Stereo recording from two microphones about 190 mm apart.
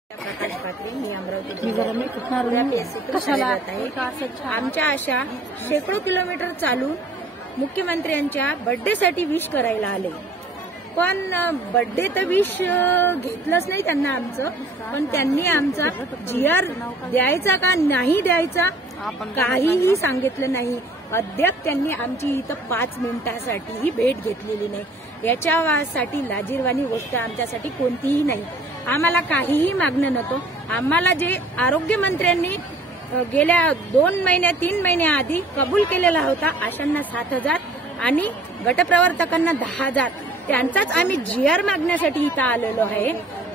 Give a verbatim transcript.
प्रकाश पात्रे, मी अमरावती कशाला आमच्या अशा शेकडो किलोमीटर चालून मुख्यमंत्र्यांच्या बर्थडेसाठी विश करायला आले, पण बर्थडे तर विश घेतलंच नाही त्यांना आमचं, पण त्यांनी आमचा जी आर द्यायचा का नाही द्यायचा काहीही सांगितलं नाही. अद्याप त्यांनी आमची इथं पाच मिनिटासाठीही भेट घेतलेली नाही. याच्यासाठी लाजिरवाणी गोष्ट आमच्यासाठी कोणतीही नाही. आम्हाला काहीही मागणं नव्हतं. आम्हाला जे आरोग्यमंत्र्यांनी गेल्या दोन महिन्या तीन महिन्याआधी कबूल केलेला होता, आशांना सात हजार आणि गटप्रवर्तकांना दहा हजार, त्यांचाच आम्ही जी आर मागण्यासाठी इथं आलेलो आहे.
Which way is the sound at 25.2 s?
10° left (ahead or behind).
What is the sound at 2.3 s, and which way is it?
A woman's voice, 15° left (ahead or behind).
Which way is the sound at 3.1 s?
5° right (ahead or behind).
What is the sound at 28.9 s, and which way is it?
Speech, 10° left (ahead or behind).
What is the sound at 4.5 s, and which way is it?
A woman's voice, 10° left (ahead or behind).